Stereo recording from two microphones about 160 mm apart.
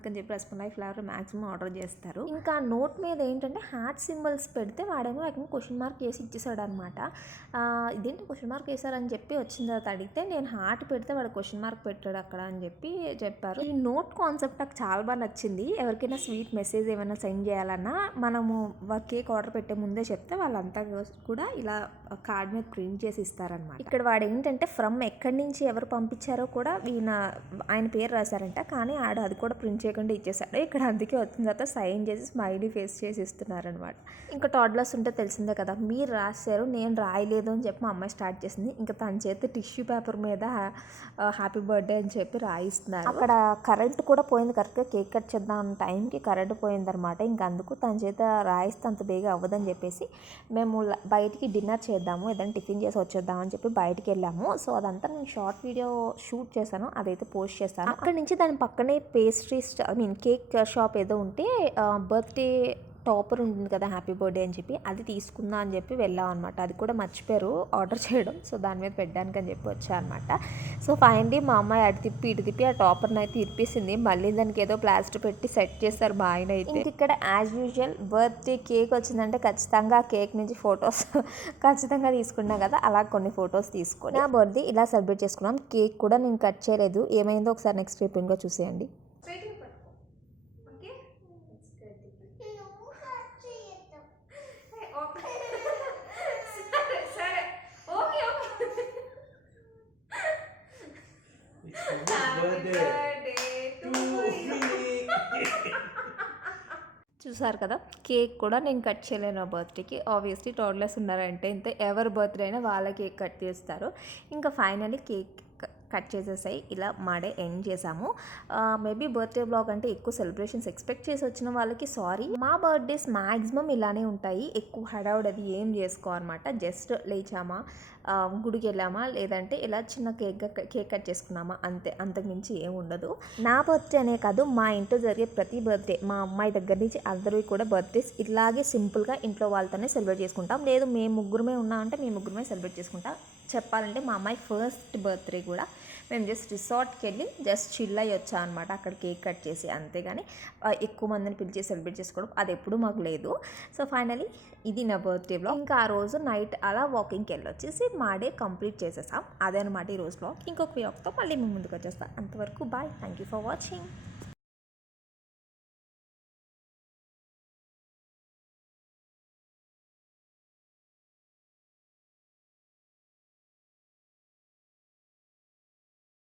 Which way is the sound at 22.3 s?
20° right (ahead or behind).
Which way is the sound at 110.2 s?
30° right (ahead or behind).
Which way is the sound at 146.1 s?
15° right (ahead or behind).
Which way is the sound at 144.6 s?
25° right (ahead or behind).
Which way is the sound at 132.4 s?
25° right (ahead or behind).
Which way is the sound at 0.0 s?
15° right (ahead or behind).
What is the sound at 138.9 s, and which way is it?
A woman's voice, 5° right (ahead or behind).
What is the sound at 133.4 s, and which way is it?
A woman's voice, 15° right (ahead or behind).